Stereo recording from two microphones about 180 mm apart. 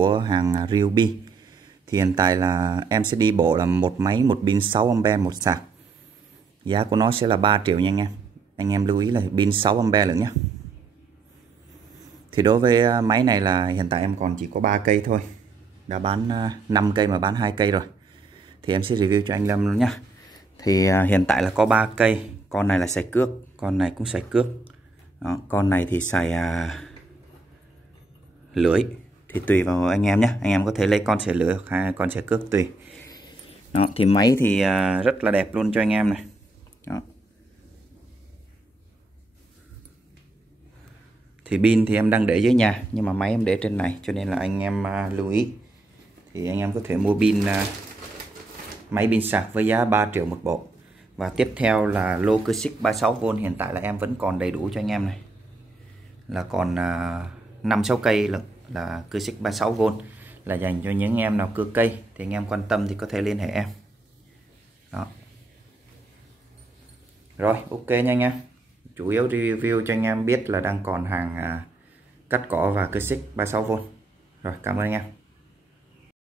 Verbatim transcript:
của hàng Ryobi. Thì hiện tại là em sẽ đi bộ là một máy, một pin sáu am pe, một sạc. Giá của nó sẽ là ba triệu nha anh em. Anh em lưu ý là pin sáu am pe nữa nhé. Thì đối với máy này là hiện tại em còn chỉ có ba cây thôi. Đã bán năm cây mà bán hai cây rồi. Thì em sẽ review cho anh Lâm luôn nhá. Thì hiện tại là có ba cây. Con này là xài cước, con này cũng xài cước. Đó, con này thì xài à, lưỡi. Thì tùy vào anh em nhé. Anh em có thể lấy con xài lưỡi hay con xài cước tùy. Đó, thì máy thì à, rất là đẹp luôn cho anh em này. Đó. Thì pin thì em đang để dưới nhà, nhưng mà máy em để trên này, cho nên là anh em à, lưu ý. Thì anh em có thể mua pin à, máy pin sạc với giá ba triệu một bộ. Và tiếp theo là lô cơ xích ba mươi sáu vôn, hiện tại là em vẫn còn đầy đủ cho anh em này. Là còn à, năm sáu cây là, là cơ xích ba mươi sáu vôn, là dành cho những em nào cưa cây. Thì anh em quan tâm thì có thể liên hệ em. Đó. Rồi, ok nha anh em. Chủ yếu review cho anh em biết là đang còn hàng à, cắt cỏ và cơ xích ba mươi sáu vôn. Rồi, cảm ơn anh em.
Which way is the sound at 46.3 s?
15° right (ahead or behind).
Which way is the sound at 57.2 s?
Centre (ahead or behind).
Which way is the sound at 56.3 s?
Centre (ahead or behind).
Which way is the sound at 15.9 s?
30° right (ahead or behind).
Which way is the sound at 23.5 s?
Centre (ahead or behind).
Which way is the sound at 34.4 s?
Centre (ahead or behind).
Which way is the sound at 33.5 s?
35° left (ahead or behind).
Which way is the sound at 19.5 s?
Centre (ahead or behind).